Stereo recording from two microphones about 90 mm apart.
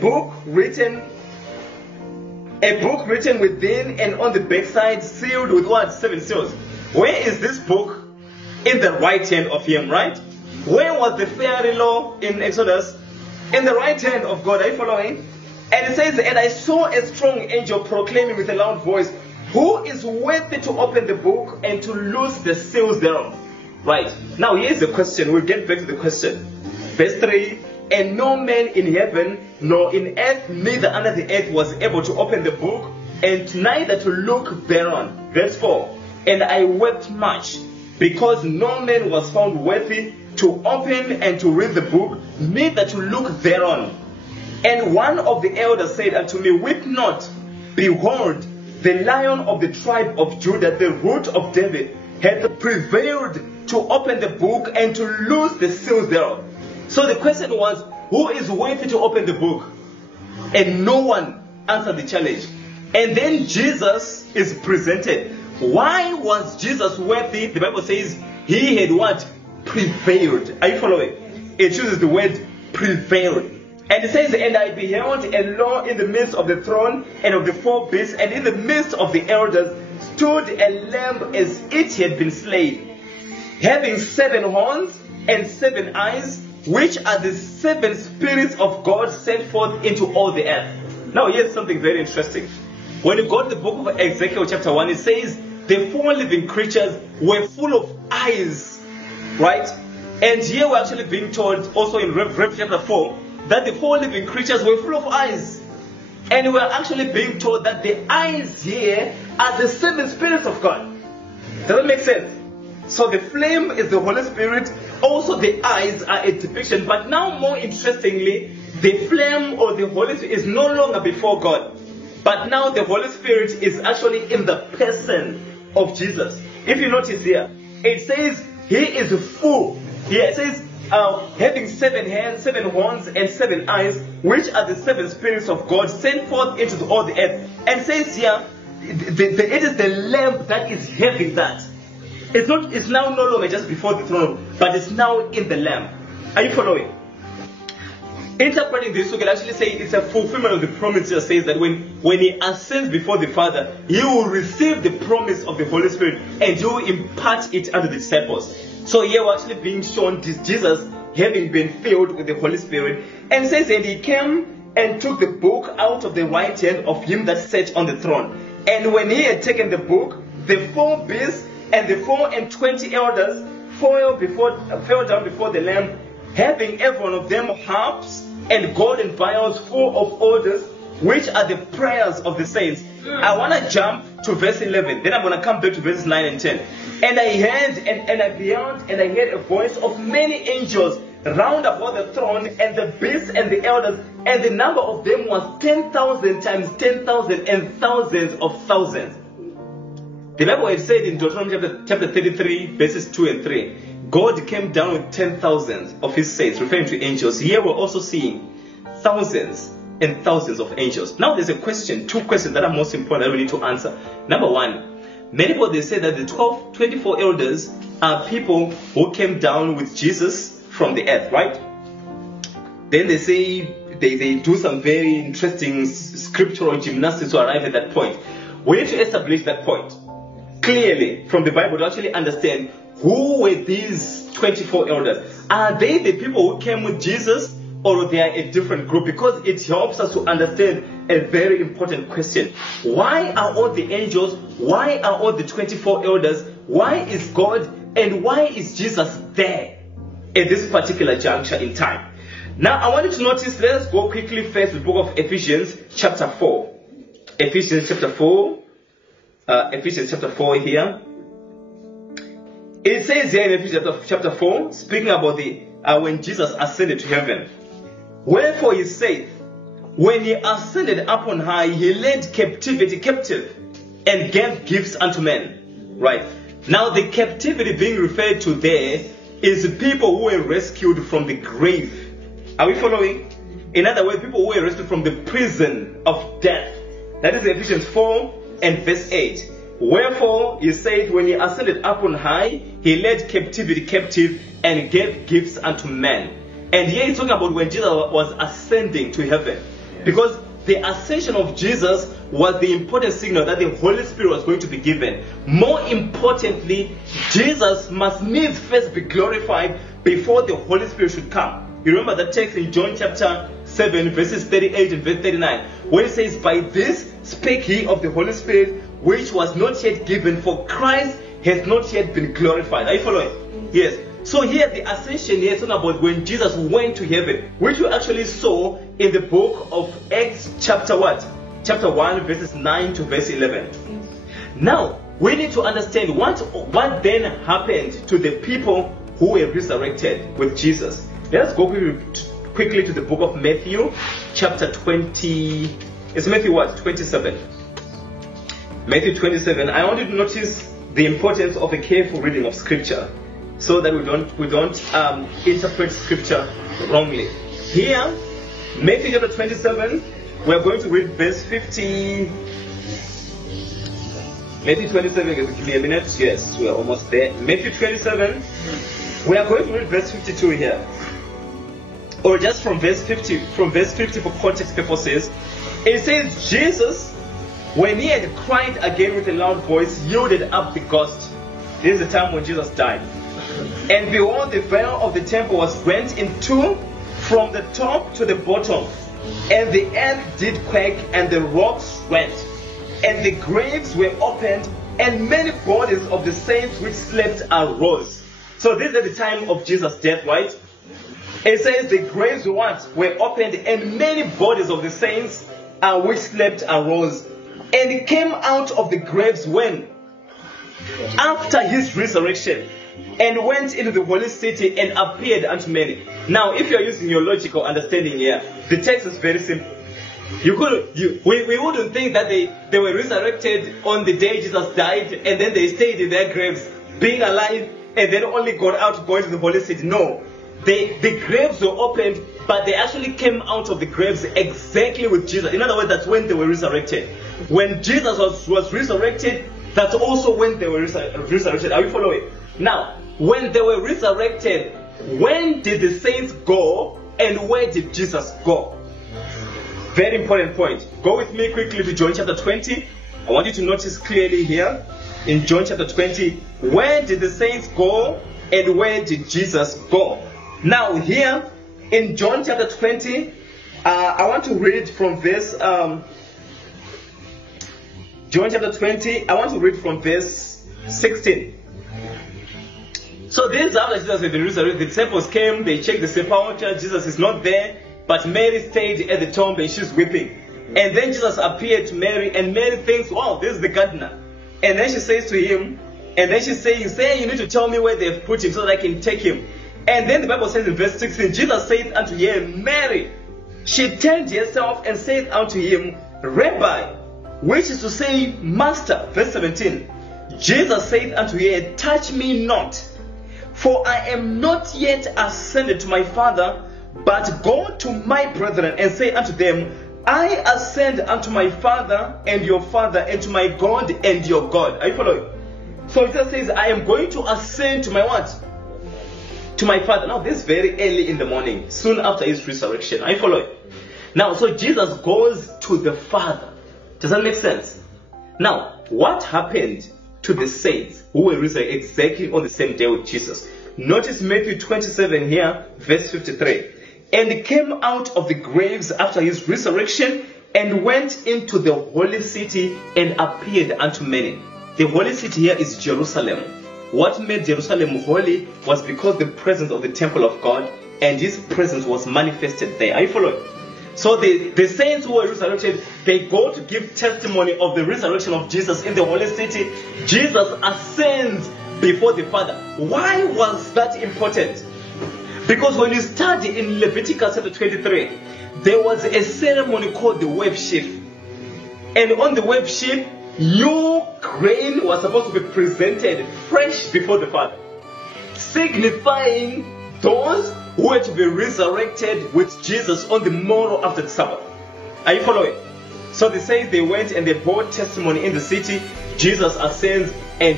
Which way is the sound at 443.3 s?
Centre (ahead or behind).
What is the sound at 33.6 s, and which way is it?
Speech, 15° left (ahead or behind).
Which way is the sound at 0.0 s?
10° left (ahead or behind).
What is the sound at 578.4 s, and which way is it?
Music, 15° left (ahead or behind).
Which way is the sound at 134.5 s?
5° left (ahead or behind).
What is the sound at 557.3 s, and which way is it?
Speech, centre (ahead or behind).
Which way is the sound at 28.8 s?
15° left (ahead or behind).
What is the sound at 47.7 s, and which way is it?
A man's voice, centre (ahead or behind).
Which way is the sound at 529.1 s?
5° left (ahead or behind).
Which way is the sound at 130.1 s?
5° left (ahead or behind).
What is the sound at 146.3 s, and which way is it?
Speech, 15° left (ahead or behind).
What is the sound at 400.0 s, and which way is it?
A man's voice, 5° left (ahead or behind).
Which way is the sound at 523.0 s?
15° left (ahead or behind).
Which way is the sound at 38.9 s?
15° left (ahead or behind).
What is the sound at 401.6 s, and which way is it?
A man's voice, centre (ahead or behind).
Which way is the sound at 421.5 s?
Centre (ahead or behind).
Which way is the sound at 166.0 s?
Centre (ahead or behind).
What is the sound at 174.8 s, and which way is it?
A man's voice, 20° left (ahead or behind).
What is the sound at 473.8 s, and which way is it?
A man's voice, centre (ahead or behind).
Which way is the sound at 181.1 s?
10° left (ahead or behind).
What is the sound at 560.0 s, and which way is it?
A man's voice, 15° left (ahead or behind).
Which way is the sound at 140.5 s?
15° left (ahead or behind).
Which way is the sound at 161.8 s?
5° left (ahead or behind).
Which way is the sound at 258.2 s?
15° left (ahead or behind).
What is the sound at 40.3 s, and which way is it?
A man's voice, centre (ahead or behind).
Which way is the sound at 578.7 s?
15° left (ahead or behind).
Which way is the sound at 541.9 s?
15° left (ahead or behind).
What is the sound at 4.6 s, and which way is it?
A man's voice, centre (ahead or behind).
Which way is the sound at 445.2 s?
15° left (ahead or behind).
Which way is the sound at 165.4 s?
15° left (ahead or behind).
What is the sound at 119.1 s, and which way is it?
A man's voice, 10° left (ahead or behind).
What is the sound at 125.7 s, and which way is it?
A man's voice, 15° left (ahead or behind).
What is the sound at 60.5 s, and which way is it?
A man's voice, centre (ahead or behind).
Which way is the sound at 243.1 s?
Centre (ahead or behind).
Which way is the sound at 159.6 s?
15° left (ahead or behind).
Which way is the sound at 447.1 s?
5° left (ahead or behind).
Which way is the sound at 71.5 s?
Centre (ahead or behind).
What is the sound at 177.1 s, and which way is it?
A man's voice, centre (ahead or behind).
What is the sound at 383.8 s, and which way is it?
Speech, 15° left (ahead or behind).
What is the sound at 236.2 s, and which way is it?
A man's voice, centre (ahead or behind).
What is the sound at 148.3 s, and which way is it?
A man's voice, 15° left (ahead or behind).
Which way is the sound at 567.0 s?
Centre (ahead or behind).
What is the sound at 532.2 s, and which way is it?
Speech, 15° left (ahead or behind).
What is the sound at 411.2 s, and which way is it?
A man's voice, centre (ahead or behind).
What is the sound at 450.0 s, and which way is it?
A man's voice, centre (ahead or behind).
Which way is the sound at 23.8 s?
10° left (ahead or behind).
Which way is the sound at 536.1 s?
Centre (ahead or behind).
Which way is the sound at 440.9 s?
20° left (ahead or behind).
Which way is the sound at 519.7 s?
5° left (ahead or behind).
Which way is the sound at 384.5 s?
Centre (ahead or behind).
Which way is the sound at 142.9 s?
Centre (ahead or behind).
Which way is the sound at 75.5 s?
15° left (ahead or behind).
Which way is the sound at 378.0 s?
Centre (ahead or behind).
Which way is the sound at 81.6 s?
Centre (ahead or behind).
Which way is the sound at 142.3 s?
15° left (ahead or behind).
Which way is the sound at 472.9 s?
15° left (ahead or behind).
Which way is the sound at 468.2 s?
5° left (ahead or behind).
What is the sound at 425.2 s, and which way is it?
A man's voice, centre (ahead or behind).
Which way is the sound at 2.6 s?
10° left (ahead or behind).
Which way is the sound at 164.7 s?
20° left (ahead or behind).